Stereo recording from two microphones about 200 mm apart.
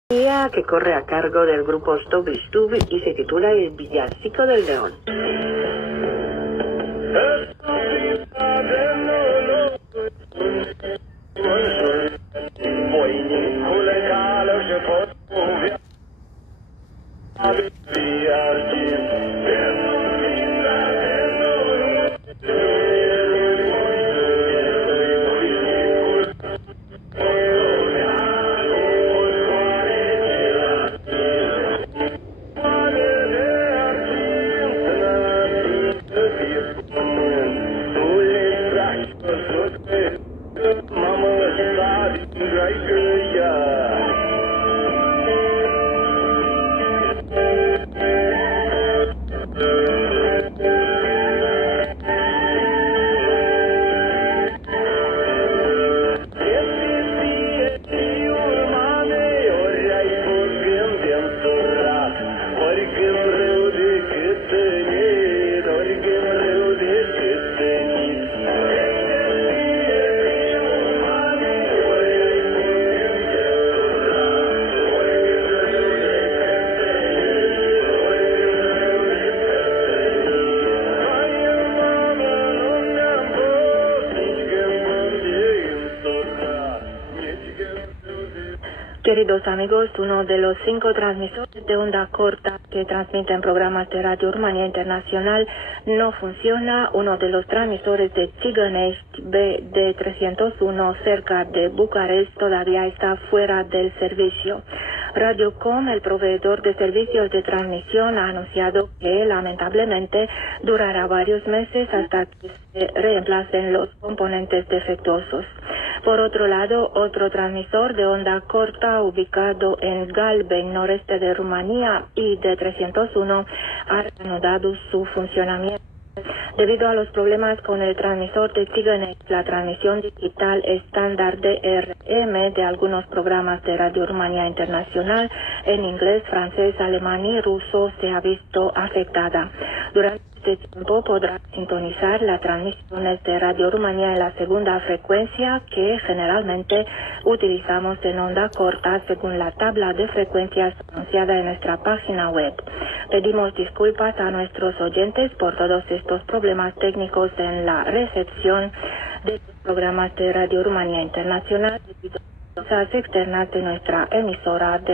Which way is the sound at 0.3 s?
10° right (ahead or behind).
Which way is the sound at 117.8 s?
25° right (ahead or behind).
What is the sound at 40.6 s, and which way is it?
Synthetic singing, 25° right (ahead or behind).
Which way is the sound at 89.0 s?
25° right (ahead or behind).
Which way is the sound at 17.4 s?
25° right (ahead or behind).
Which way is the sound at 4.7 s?
30° right (ahead or behind).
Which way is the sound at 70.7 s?
25° right (ahead or behind).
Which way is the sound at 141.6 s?
25° right (ahead or behind).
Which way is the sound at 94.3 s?
25° right (ahead or behind).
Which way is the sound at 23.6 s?
25° right (ahead or behind).